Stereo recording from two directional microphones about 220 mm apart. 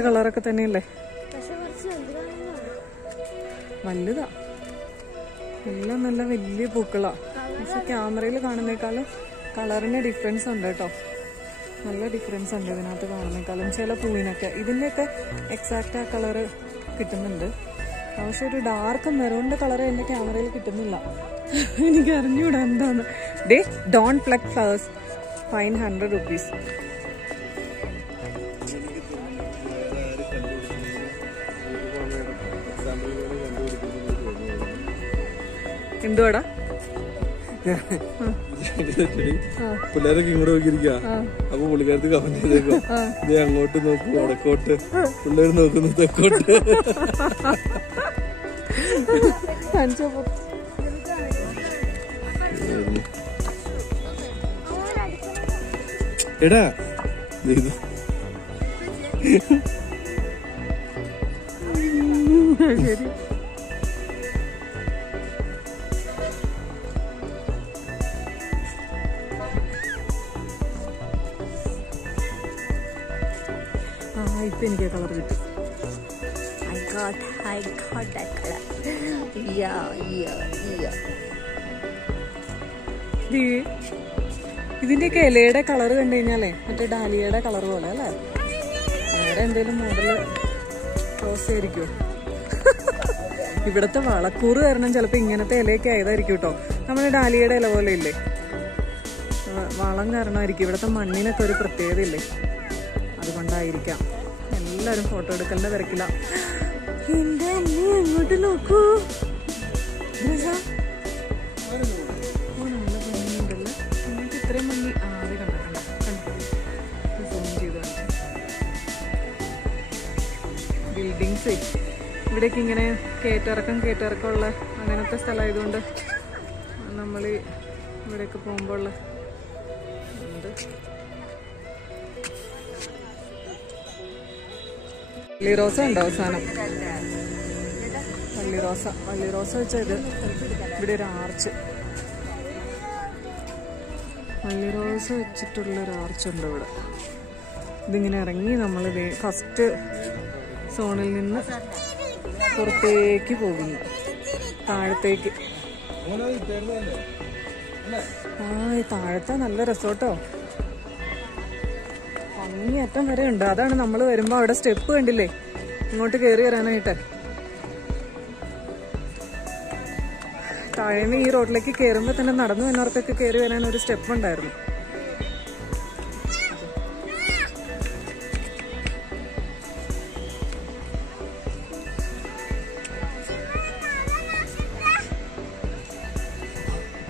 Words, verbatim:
കളറൊക്കെ തന്നെയല്ലേ, വലുതാ, എല്ലാം നല്ല വലിയ പൂക്കളാ. പക്ഷെ ക്യാമറയിൽ കാണുന്നേക്കാളും കളറിന് ഡിഫറൻസ് ഉണ്ട് കേട്ടോ, നല്ല ഡിഫറൻസ് ഉണ്ട് ഇതിനകത്ത് കാണുന്നേക്കാളും ചില പൂവിനൊക്കെ. ഇതിൻ്റെയൊക്കെ എക്സാക്റ്റ് ആ കളറ് കിട്ടുന്നുണ്ട്, പക്ഷെ ഒരു ഡാർക്ക് മെറൂണിന്റെ കളർ എന്റെ ക്യാമറയിൽ കിട്ടുന്നില്ല. എനിക്ക് അറിഞ്ഞൂടാ എന്താണ്. Day Don pluck flowers, fine hundred rupees. എന്തുവാടാ പിള്ളേരൊക്കെ ഇങ്ങോട്ട് നോക്കിയിരിക്കുക. അപ്പൊ പുള്ളിക്കാരത്ത് കമന്റ് ചെയ്തേക്കോ, ഇത് അങ്ങോട്ട് നോക്കും വടക്കോട്ട്, പിള്ളേര് നോക്കുന്നു തെക്കോട്ട്. എടാ ശരി ഇപ്പൊ എനിക്ക് കളർ കിട്ടും. I got, I got that color. Yeah, yeah, yeah. ഇതിന്റെയൊക്കെ ഇലയുടെ കളർ കണ്ടു കഴിഞ്ഞാലേ മറ്റേ ഡാലിയയുടെ കളർ പോലെ അല്ലേ? വേറെ എന്തേലും മോഡല് ക്രോസ് ആയിരിക്കും. ഇവിടത്തെ വളക്കൂറ് കാരണം ചിലപ്പോ ഇങ്ങനത്തെ ഇലയൊക്കെ ആയതായിരിക്കും കേട്ടോ. നമ്മുടെ ഡാലിയയുടെ ഇല പോലെ ഇല്ലേ, വളം കാരണമായിരിക്കും. ഇവിടത്തെ മണ്ണിനൊക്കെ ഒരു പ്രത്യേകത ഇല്ലേ, അതുകൊണ്ടായിരിക്കാം. എല്ലാരും ഫോട്ടോ എടുക്കലിന്റെ തിരക്കില്ല. എന്റെ അമ്മ എങ്ങോട്ട് നോക്കൂ, നല്ല ഭംഗിയുണ്ടല്ലോ. നിങ്ങൾക്ക് ഇത്രയും ഭംഗി ആദ്യം കണ്ട കണ്ട കണ്ട ഫോൺ ചെയ്ത് ബിൽഡിങ്സ് ഇവിടേക്ക് ഇങ്ങനെ കയറ്റിറക്കം കയറ്റിറക്കമുള്ള അങ്ങനത്തെ സ്ഥലമായതുകൊണ്ട് നമ്മൾ ഇവിടെയൊക്കെ പോകുമ്പോൾ ഉള്ള ഉണ്ട്. വള്ളിറോസ ഉണ്ട് അവസാനം, വള്ളിറോസ വള്ളിറോസ വെച്ചത് ഇവിടെ ഒരു ആർച്ച്, വള്ളിറോസ വെച്ചിട്ടുള്ളൊരു ആർച്ചുണ്ട് ഇവിടെ. ഇതിങ്ങനെ ഇറങ്ങി നമ്മൾ ഫസ്റ്റ് സോണിൽ നിന്ന് പുറത്തേക്ക് പോകുന്നു, താഴത്തേക്ക്. ആ ഈ താഴത്തെ നല്ല രസോട്ടോ, അങ്ങേയറ്റം വരെ ഉണ്ട്. അതാണ് നമ്മൾ വരുമ്പോ അവിടെ സ്റ്റെപ്പ് കണ്ടില്ലേ ഇങ്ങോട്ട് കയറി വരാനായിട്ട്. താഴെ ഈ റോഡിലേക്ക് കയറുമ്പോ തന്നെ നടന്നു എന്നവർക്കൊക്കെ കയറി വരാൻ ഒരു സ്റ്റെപ്പ് ഉണ്ടായിരുന്നു.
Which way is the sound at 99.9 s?
10° right (ahead or behind).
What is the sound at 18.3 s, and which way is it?
Speech, 10° right (ahead or behind).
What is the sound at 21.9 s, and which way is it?
Speech, 20° right (ahead or behind).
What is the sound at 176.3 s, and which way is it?
Music, 55° right (ahead or behind).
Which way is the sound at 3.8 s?
Centre (ahead or behind).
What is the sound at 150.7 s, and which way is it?
A woman's voice, 5° right (ahead or behind).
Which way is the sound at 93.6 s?
20° right (ahead or behind).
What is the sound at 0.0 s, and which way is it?
Speech, 10° right (ahead or behind).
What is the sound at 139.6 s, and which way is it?
Speech, 10° right (ahead or behind).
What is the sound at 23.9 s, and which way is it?
Speech, 15° right (ahead or behind).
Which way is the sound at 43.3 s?
30° left (ahead or behind).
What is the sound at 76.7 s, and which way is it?
Music, 5° left (ahead or behind).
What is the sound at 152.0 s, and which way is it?
Children playing, 50° right (ahead or behind).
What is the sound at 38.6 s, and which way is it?
Speech, 25° left (ahead or behind).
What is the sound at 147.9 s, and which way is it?
Speech, 10° left (ahead or behind).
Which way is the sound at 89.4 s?
20° right (ahead or behind).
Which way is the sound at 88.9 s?
30° right (ahead or behind).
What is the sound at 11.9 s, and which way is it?
Speech, 10° right (ahead or behind).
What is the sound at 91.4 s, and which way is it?
Speech, 15° right (ahead or behind).